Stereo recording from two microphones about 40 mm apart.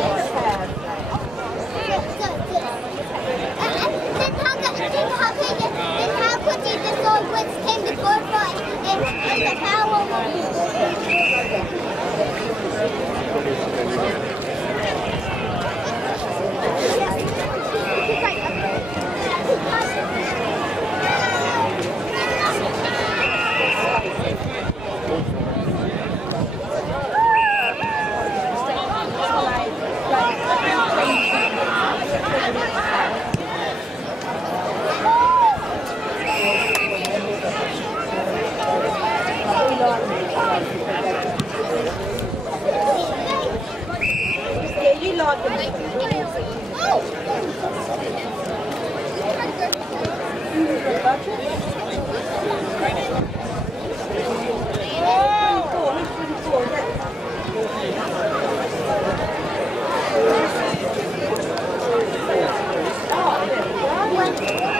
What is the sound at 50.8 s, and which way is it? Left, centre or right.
Chatter, centre.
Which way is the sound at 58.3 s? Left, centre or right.
Centre.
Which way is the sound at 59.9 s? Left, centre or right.
Centre.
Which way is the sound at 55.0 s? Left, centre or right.
Centre.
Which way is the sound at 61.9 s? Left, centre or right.
Centre.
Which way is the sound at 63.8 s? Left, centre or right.
Right.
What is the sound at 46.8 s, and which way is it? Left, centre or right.
Speech, centre.